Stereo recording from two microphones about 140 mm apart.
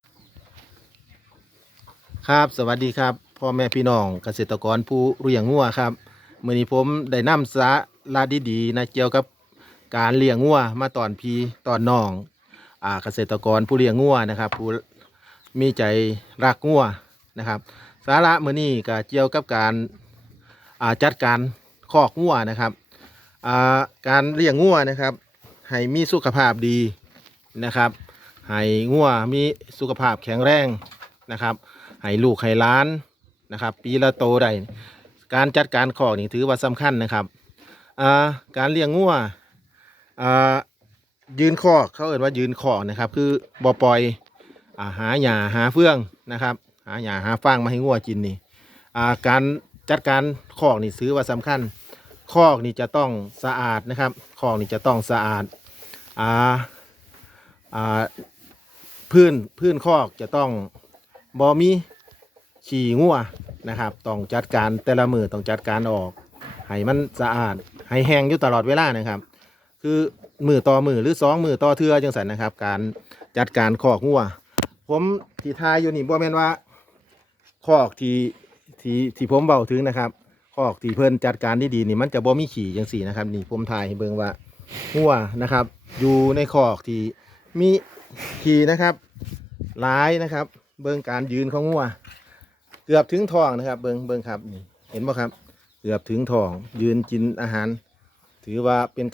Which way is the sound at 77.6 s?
10° left (ahead or behind).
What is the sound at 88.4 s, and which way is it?
Speech, 25° left (ahead or behind).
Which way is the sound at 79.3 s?
15° left (ahead or behind).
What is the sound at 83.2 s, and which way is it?
Speech, 5° right (ahead or behind).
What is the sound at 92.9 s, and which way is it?
Speech, centre (ahead or behind).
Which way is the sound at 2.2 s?
5° left (ahead or behind).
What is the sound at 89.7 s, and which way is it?
Speech, 5° left (ahead or behind).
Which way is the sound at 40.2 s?
10° right (ahead or behind).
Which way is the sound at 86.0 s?
Centre (ahead or behind).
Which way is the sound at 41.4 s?
20° left (ahead or behind).